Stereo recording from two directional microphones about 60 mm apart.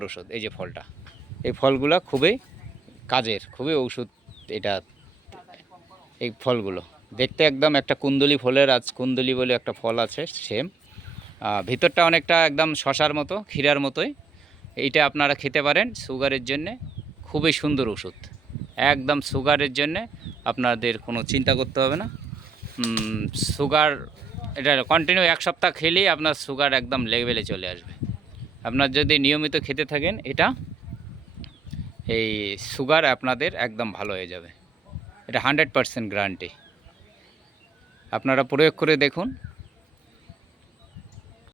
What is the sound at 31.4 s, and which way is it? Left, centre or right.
A man's voice, centre.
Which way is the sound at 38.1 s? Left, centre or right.
Centre.